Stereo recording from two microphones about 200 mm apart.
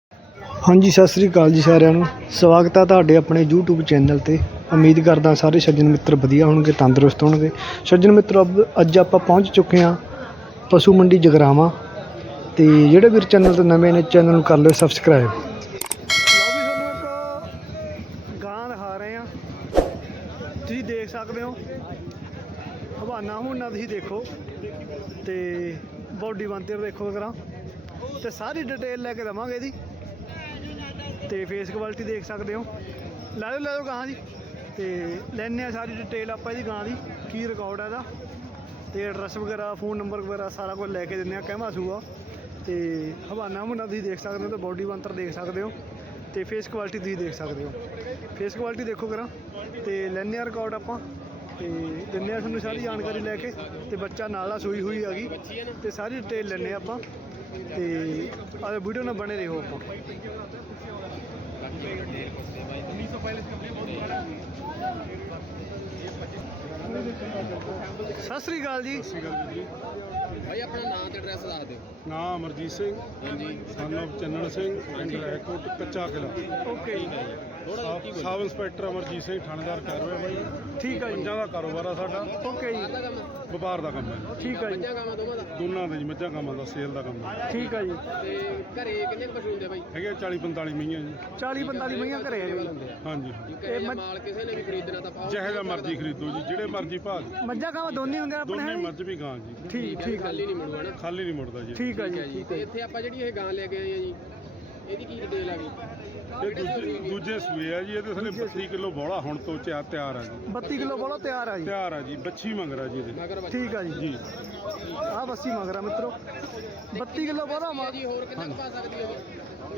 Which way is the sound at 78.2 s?
Centre (ahead or behind).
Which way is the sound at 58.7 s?
5° right (ahead or behind).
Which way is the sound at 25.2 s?
Centre (ahead or behind).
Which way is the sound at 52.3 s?
5° left (ahead or behind).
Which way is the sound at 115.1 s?
10° right (ahead or behind).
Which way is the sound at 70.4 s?
50° left (ahead or behind).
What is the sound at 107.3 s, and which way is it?
Speech, centre (ahead or behind).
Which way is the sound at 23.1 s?
5° right (ahead or behind).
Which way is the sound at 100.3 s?
45° left (ahead or behind).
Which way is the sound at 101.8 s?
10° right (ahead or behind).